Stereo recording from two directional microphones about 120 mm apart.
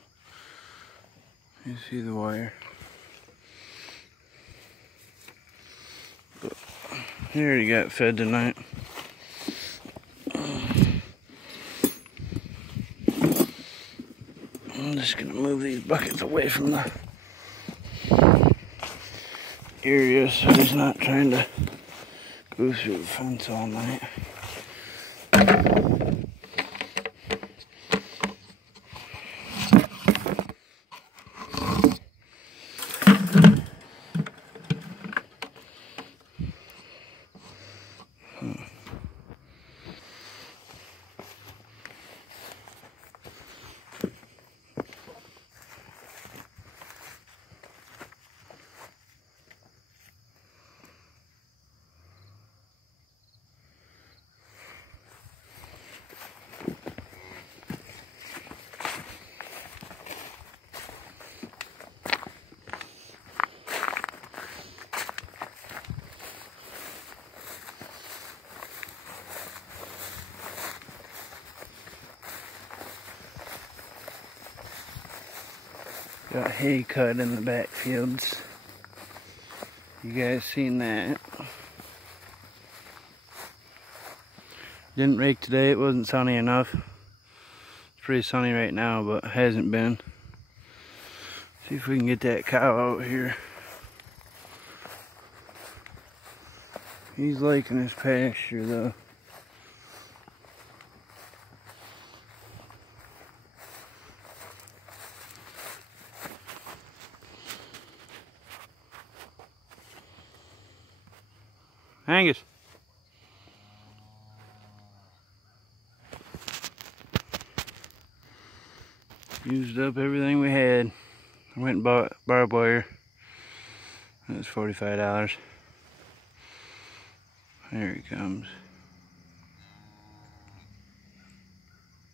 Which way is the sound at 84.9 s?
30° right (ahead or behind).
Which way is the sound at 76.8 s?
15° right (ahead or behind).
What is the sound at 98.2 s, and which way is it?
Speech, 25° left (ahead or behind).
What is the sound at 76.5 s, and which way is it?
Speech, 25° right (ahead or behind).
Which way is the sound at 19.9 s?
20° right (ahead or behind).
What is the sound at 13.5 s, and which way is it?
Keys jangling, centre (ahead or behind).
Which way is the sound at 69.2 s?
Centre (ahead or behind).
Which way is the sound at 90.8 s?
5° left (ahead or behind).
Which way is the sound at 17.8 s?
45° right (ahead or behind).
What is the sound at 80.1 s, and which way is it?
Speech, 10° right (ahead or behind).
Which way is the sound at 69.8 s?
Centre (ahead or behind).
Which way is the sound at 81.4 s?
20° right (ahead or behind).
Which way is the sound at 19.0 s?
30° right (ahead or behind).